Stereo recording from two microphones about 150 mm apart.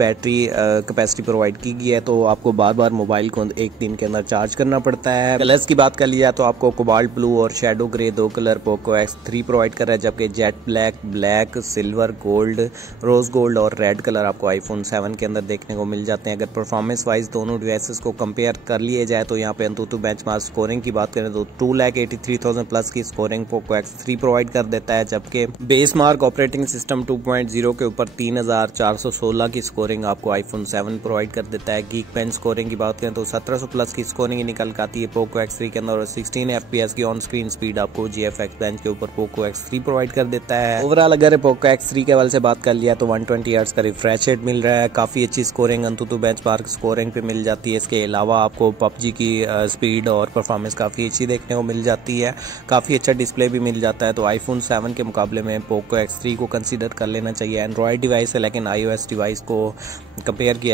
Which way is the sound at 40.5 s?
20° right (ahead or behind).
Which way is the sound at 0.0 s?
25° right (ahead or behind).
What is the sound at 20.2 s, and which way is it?
Speech, 25° right (ahead or behind).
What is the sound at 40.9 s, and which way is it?
A man's voice, 35° right (ahead or behind).